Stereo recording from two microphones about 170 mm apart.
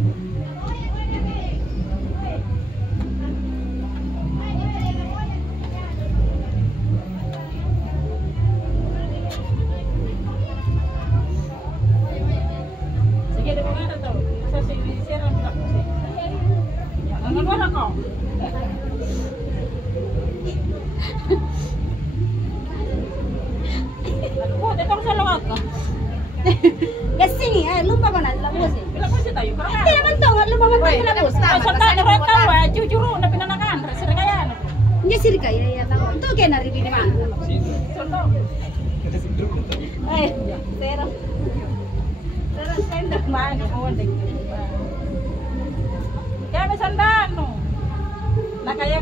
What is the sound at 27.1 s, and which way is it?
Speech, 35° left (ahead or behind).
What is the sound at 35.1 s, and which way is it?
A woman's voice, 50° left (ahead or behind).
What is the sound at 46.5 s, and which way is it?
Vehicle, centre (ahead or behind).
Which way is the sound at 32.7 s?
15° left (ahead or behind).